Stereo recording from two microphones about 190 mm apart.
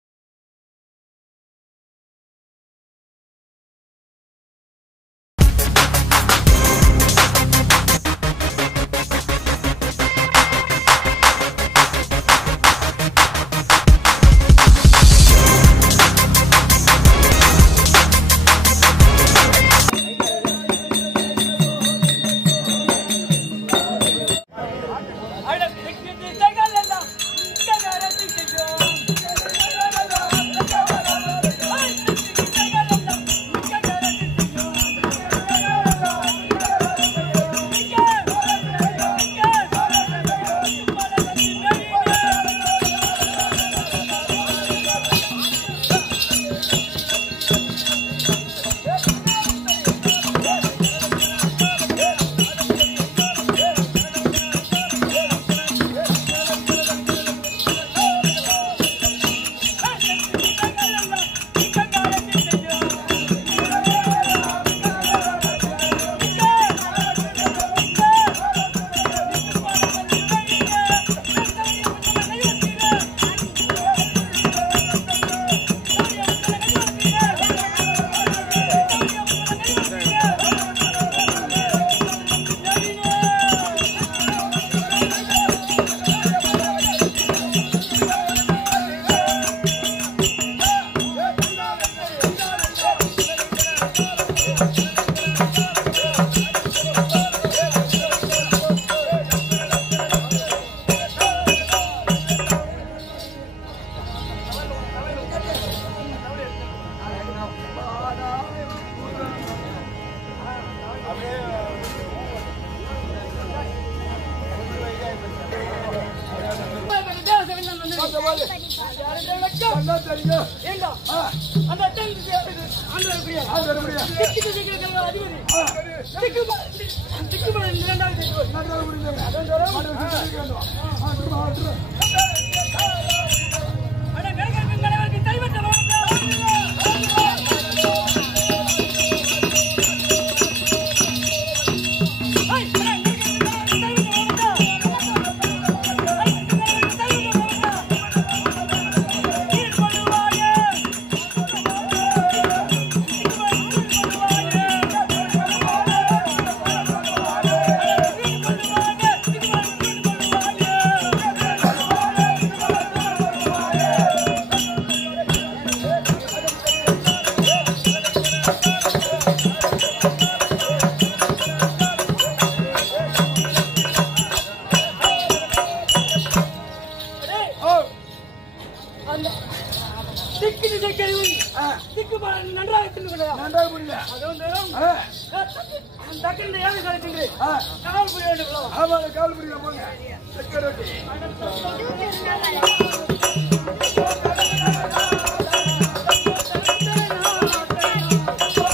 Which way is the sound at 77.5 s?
Centre (ahead or behind).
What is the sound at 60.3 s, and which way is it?
Jingle bell, centre (ahead or behind).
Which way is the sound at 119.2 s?
15° left (ahead or behind).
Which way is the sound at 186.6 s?
15° right (ahead or behind).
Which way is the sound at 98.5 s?
10° left (ahead or behind).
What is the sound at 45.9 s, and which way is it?
Music, 5° right (ahead or behind).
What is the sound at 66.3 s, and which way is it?
Music, centre (ahead or behind).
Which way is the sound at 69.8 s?
Centre (ahead or behind).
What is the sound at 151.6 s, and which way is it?
Music, 5° left (ahead or behind).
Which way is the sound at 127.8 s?
20° right (ahead or behind).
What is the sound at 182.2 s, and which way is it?
Speech, 20° left (ahead or behind).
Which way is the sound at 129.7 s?
15° left (ahead or behind).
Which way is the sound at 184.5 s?
10° right (ahead or behind).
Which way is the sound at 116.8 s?
10° right (ahead or behind).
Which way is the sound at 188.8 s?
5° right (ahead or behind).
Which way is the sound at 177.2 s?
25° right (ahead or behind).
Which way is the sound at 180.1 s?
5° left (ahead or behind).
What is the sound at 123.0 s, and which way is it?
Speech, 10° left (ahead or behind).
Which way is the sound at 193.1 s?
Centre (ahead or behind).